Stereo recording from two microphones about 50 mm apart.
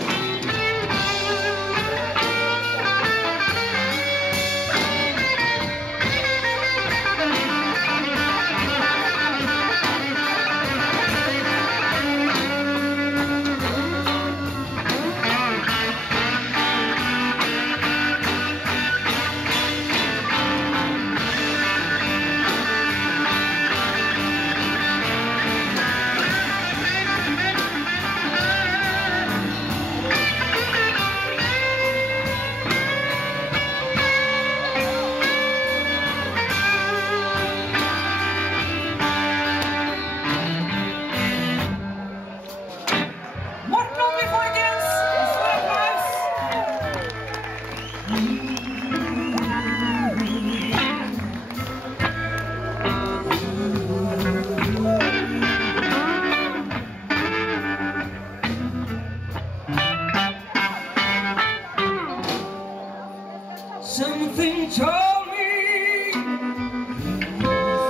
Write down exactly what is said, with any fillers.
Something told me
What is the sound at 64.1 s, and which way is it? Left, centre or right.
Music, left.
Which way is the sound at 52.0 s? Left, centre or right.
Centre.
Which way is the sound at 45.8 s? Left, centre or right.
Left.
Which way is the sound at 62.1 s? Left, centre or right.
Left.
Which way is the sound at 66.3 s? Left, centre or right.
Centre.